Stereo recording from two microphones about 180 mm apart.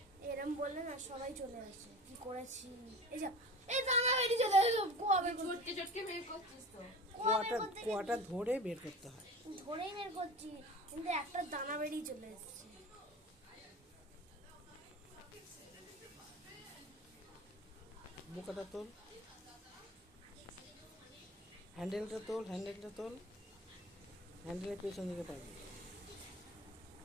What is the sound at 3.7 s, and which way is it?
A woman's voice, 40° right (ahead or behind).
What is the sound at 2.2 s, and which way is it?
A woman's voice, 40° right (ahead or behind).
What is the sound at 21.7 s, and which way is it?
Speech, centre (ahead or behind).